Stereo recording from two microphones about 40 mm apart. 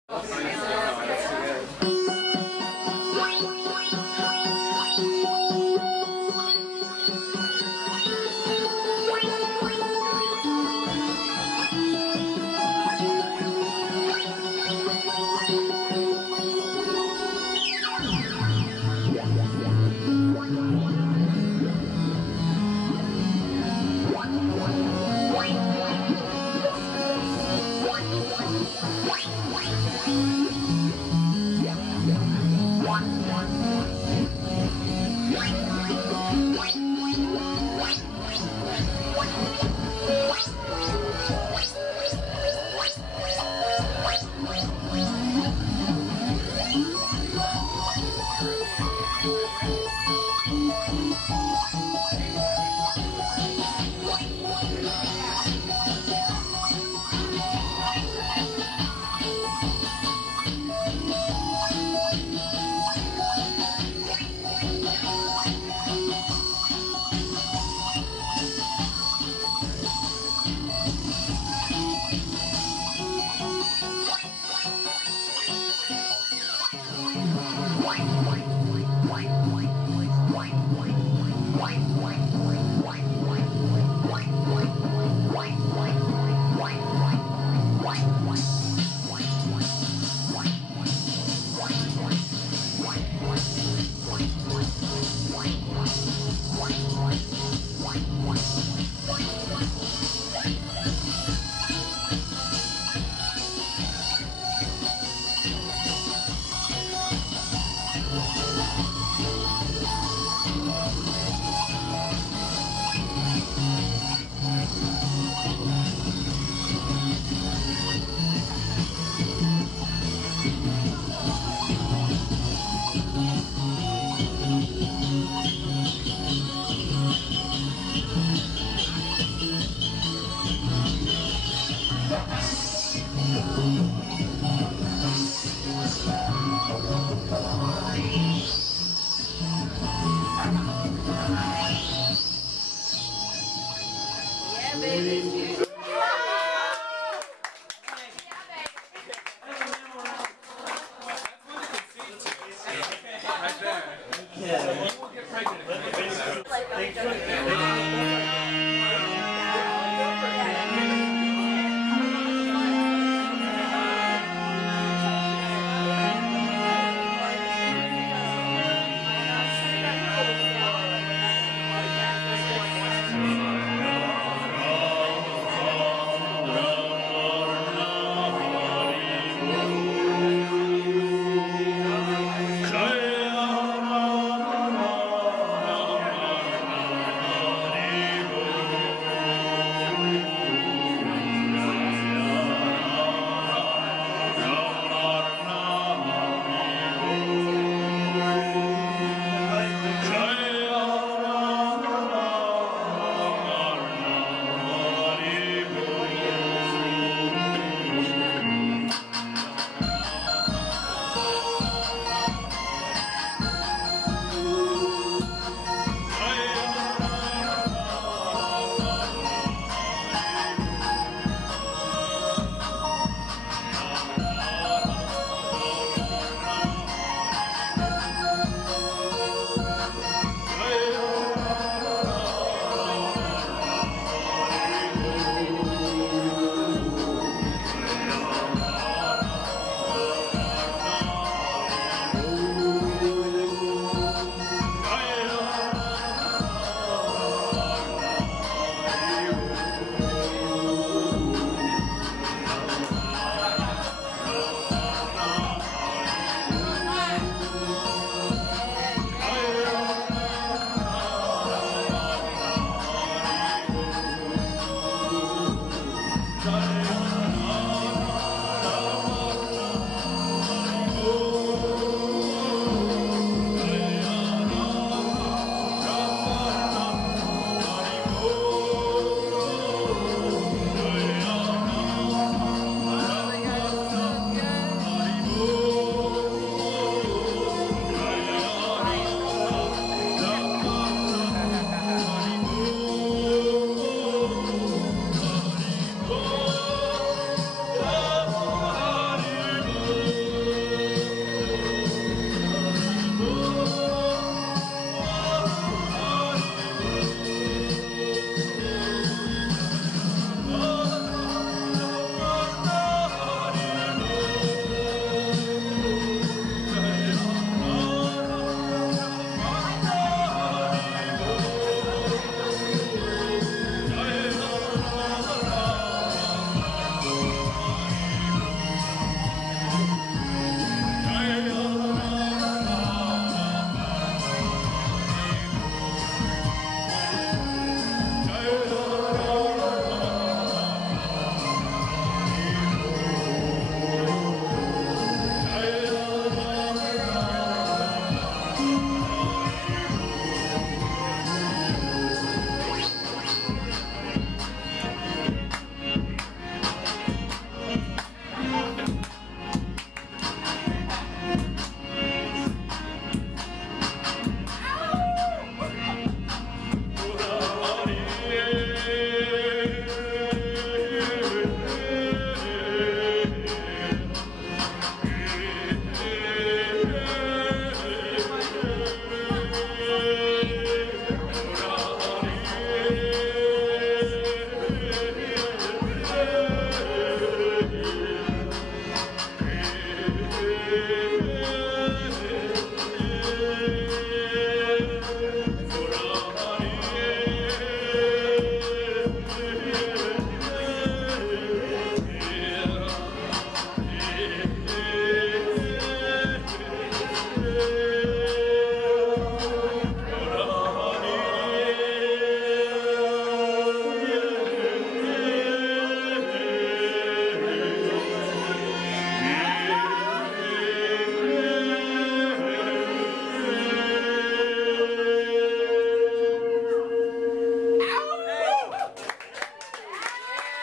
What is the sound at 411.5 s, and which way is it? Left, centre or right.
Chant, centre.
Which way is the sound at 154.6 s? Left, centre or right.
Right.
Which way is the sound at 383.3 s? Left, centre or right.
Centre.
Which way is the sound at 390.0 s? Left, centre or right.
Centre.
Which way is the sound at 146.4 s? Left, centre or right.
Centre.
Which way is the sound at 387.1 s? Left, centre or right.
Centre.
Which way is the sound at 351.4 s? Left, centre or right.
Right.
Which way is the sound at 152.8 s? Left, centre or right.
Right.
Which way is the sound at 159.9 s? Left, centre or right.
Centre.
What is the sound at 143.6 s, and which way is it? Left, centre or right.
Music, right.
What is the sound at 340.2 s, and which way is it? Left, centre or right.
Music, right.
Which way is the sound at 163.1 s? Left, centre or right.
Centre.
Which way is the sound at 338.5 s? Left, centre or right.
Right.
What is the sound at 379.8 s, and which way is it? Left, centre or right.
Music, centre.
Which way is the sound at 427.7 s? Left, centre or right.
Right.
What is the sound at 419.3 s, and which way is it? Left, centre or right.
Music, centre.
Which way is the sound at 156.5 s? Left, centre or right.
Right.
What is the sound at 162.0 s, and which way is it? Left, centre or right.
Music, centre.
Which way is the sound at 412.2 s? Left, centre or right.
Centre.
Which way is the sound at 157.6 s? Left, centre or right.
Centre.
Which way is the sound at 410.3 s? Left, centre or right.
Centre.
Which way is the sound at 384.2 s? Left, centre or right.
Centre.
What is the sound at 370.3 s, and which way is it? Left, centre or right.
Music, centre.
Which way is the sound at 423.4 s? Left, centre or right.
Centre.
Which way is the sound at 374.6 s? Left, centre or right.
Right.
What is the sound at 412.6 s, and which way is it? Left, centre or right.
Chant, centre.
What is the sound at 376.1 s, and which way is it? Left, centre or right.
Music, centre.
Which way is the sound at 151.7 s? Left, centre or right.
Right.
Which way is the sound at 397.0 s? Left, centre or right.
Centre.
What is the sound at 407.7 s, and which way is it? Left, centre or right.
Music, centre.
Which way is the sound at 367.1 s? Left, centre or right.
Right.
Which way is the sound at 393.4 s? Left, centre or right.
Centre.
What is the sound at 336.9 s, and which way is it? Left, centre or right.
Music, right.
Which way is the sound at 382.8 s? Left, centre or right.
Centre.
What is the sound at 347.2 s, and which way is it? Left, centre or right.
Music, centre.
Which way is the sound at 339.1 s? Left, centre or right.
Right.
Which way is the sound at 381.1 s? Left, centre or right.
Right.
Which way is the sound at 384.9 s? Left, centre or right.
Right.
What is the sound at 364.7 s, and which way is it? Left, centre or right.
Music, right.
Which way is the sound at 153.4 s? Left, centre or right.
Right.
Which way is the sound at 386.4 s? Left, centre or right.
Centre.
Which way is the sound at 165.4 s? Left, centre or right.
Centre.